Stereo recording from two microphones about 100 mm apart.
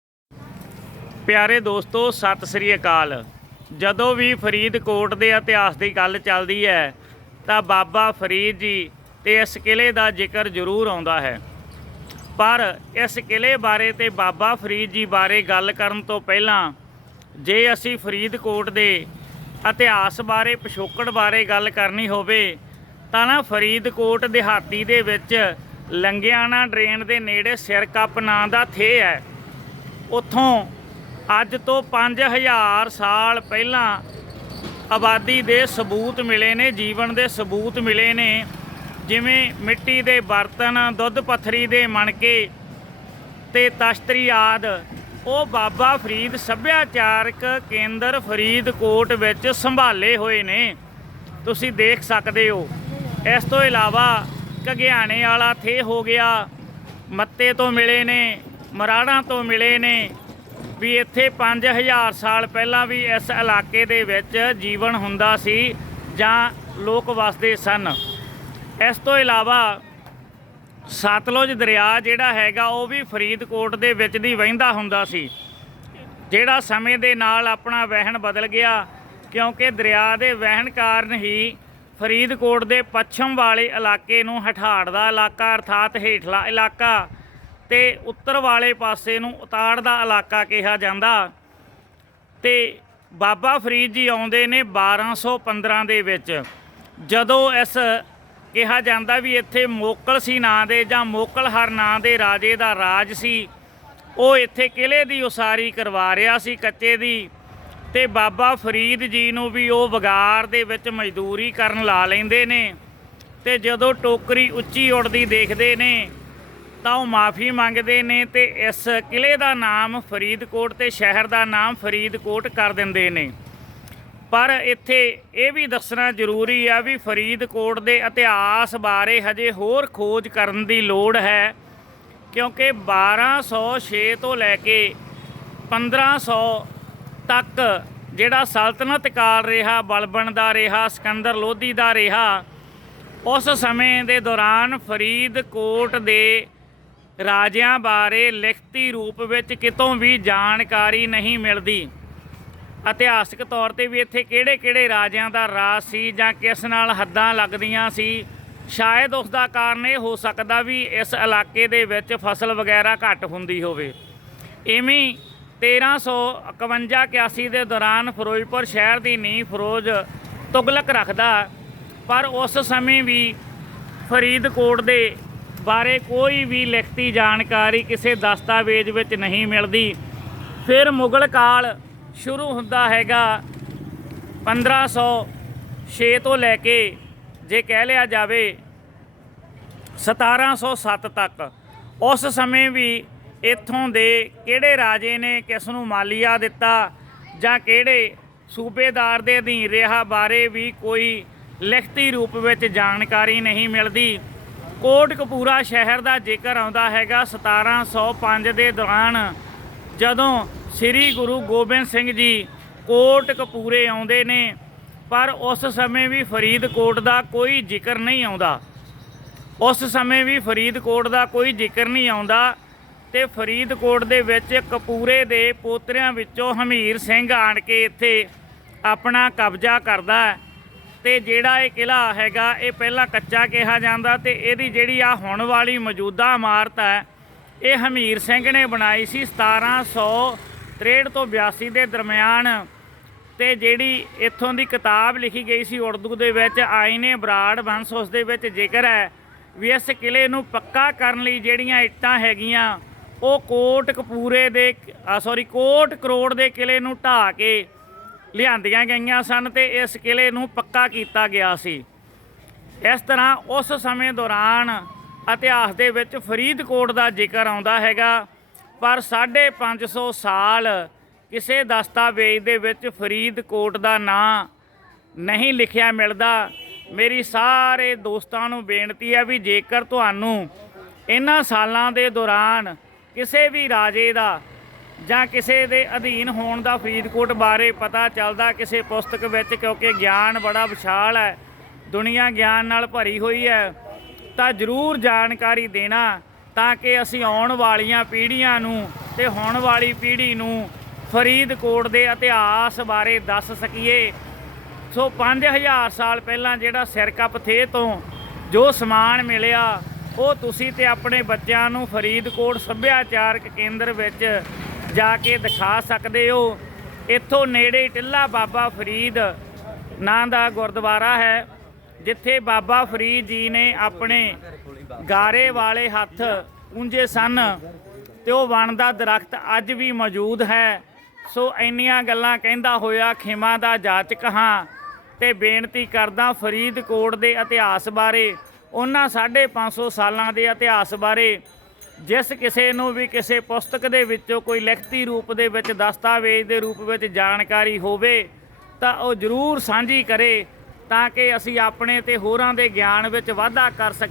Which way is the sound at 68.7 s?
20° left (ahead or behind).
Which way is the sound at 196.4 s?
25° left (ahead or behind).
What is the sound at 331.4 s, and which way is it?
Speech, 25° left (ahead or behind).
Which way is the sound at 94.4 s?
10° left (ahead or behind).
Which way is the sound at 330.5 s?
30° left (ahead or behind).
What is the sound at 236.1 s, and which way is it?
Speech, 10° left (ahead or behind).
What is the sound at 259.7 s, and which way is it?
Speech, 15° left (ahead or behind).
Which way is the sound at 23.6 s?
10° left (ahead or behind).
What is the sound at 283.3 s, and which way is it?
Speech, 25° left (ahead or behind).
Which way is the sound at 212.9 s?
15° left (ahead or behind).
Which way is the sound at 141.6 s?
10° left (ahead or behind).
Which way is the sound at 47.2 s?
10° left (ahead or behind).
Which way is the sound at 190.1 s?
10° left (ahead or behind).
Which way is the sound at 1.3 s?
Centre (ahead or behind).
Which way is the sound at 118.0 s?
10° left (ahead or behind).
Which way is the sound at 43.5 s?
10° left (ahead or behind).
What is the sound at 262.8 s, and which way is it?
A man's voice, 15° left (ahead or behind).